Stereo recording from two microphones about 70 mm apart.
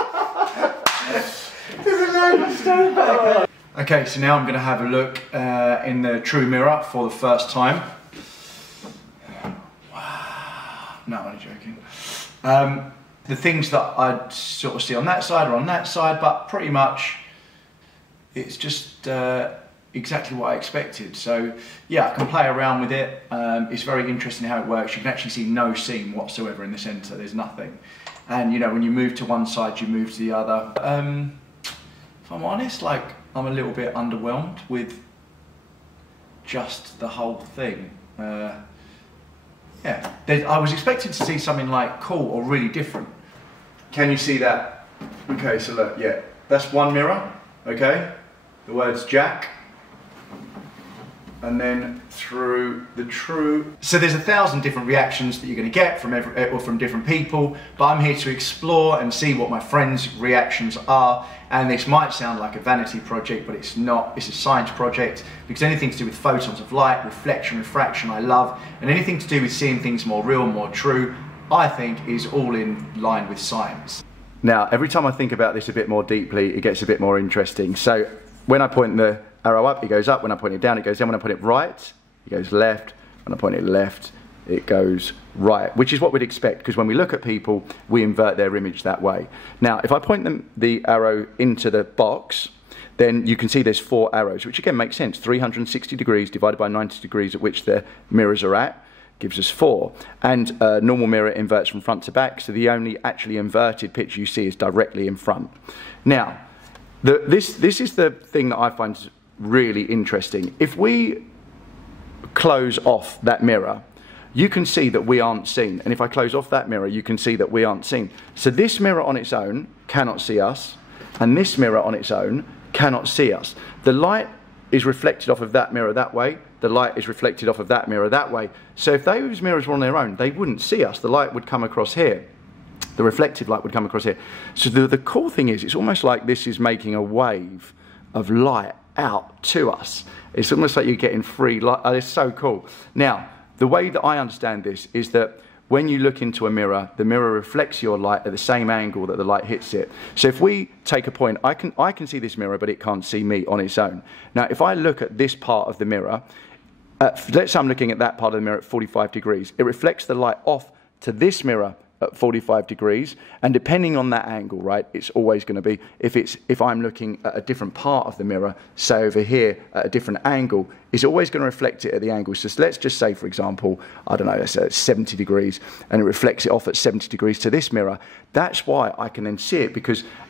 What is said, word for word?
There's a load of stone back. Okay, so now I'm going to have a look uh, in the true mirror for the first time. Wow. No, I'm only joking. Um, the things that I'd sort of see on that side or on that side, but pretty much it's just uh, exactly what I expected. So yeah, I can play around with it. Um, it's very interesting how it works. You can actually see no seam whatsoever in the centre. There's nothing. And you know, when you move to one side, you move to the other. Um, if I'm honest, like I'm a little bit underwhelmed with just the whole thing. Uh, yeah, I was expecting to see something like cool or really different. Can you see that? Okay, so look, yeah, that's one mirror, okay? The words Jack. And then through the true. So there's a thousand different reactions that you're going to get from every, or from different people, but I'm here to explore and see what my friends' reactions are. And this might sound like a vanity project, but it's not. It's a science project, because anything to do with photons of light, reflection, refraction, I love, and anything to do with seeing things more real, more true, I think is all in line with science. Now, every time I think about this a bit more deeply, it gets a bit more interesting. So when I point the arrow up, it goes up. When I point it down, it goes down. When I point it right, it goes left. When I point it left, it goes right, which is what we'd expect, because when we look at people, we invert their image that way. Now, if I point them, the arrow into the box, then you can see there's four arrows, which again makes sense. three hundred sixty degrees divided by ninety degrees at which the mirrors are at gives us four. And a normal mirror inverts from front to back, so the only actually inverted picture you see is directly in front. Now, the, this, this is the thing that I find really interesting. If we close off that mirror, you can see that we aren't seen. And if I close off that mirror, you can see that we aren't seen. So this mirror on its own cannot see us, and this mirror on its own cannot see us. The light is reflected off of that mirror that way, the light is reflected off of that mirror that way. So if those mirrors were on their own, they wouldn't see us. The light would come across here. The reflected light would come across here. So the, the cool thing is, it's almost like this is making a wave of light out to us. It's almost like you're getting free light. Oh, it's so cool. Now, the way that I understand this is that when you look into a mirror, the mirror reflects your light at the same angle that the light hits it. So if we take a point, I can, I can see this mirror, but it can't see me on its own. Now, if I look at this part of the mirror, uh, let's say I'm looking at that part of the mirror at forty-five degrees. It reflects the light off to this mirror at forty-five degrees, and depending on that angle, right, it's always going to be, if it's if I'm looking at a different part of the mirror, say over here at a different angle, it's always going to reflect it at the angle. So let's just say, for example, I don't know, let's say it's seventy degrees, and it reflects it off at seventy degrees to this mirror. That's why I can then see it, because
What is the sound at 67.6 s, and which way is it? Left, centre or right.
Speech, centre.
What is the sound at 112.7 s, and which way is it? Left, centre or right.
Speech, left.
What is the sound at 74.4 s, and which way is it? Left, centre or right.
Speech, left.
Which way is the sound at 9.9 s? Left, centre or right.
Centre.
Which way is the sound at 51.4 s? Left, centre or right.
Centre.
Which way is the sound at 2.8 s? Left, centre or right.
Centre.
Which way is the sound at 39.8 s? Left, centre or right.
Centre.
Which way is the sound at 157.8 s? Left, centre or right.
Left.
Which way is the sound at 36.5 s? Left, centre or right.
Centre.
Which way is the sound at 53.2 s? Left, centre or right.
Centre.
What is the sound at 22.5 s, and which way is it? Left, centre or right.
Speech, centre.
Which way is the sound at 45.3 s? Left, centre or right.
Centre.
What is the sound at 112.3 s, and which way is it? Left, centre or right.
A man's voice, left.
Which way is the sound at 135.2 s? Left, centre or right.
Left.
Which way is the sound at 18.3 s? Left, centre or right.
Centre.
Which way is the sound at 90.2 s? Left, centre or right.
Left.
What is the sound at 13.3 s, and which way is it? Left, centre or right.
Speech, centre.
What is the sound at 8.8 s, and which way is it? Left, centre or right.
Hiss, centre.